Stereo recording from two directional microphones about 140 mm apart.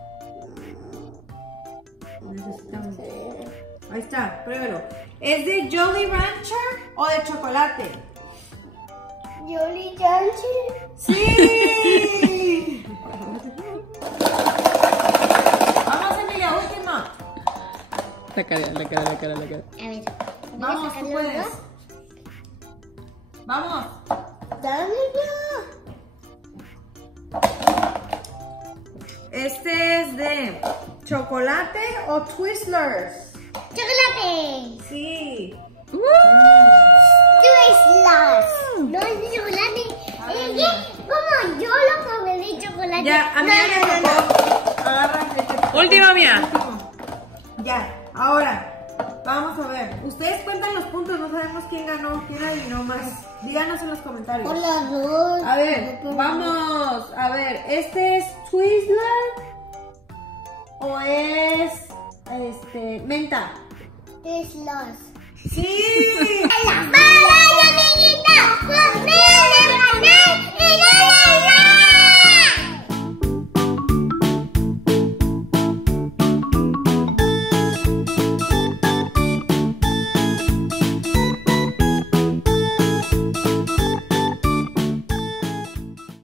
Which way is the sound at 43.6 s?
5° left (ahead or behind).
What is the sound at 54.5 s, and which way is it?
A woman's voice, 35° right (ahead or behind).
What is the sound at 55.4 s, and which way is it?
A woman's voice, 15° left (ahead or behind).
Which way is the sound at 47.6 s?
20° left (ahead or behind).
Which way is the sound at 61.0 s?
20° left (ahead or behind).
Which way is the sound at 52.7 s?
25° left (ahead or behind).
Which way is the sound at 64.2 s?
10° left (ahead or behind).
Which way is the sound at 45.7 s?
15° right (ahead or behind).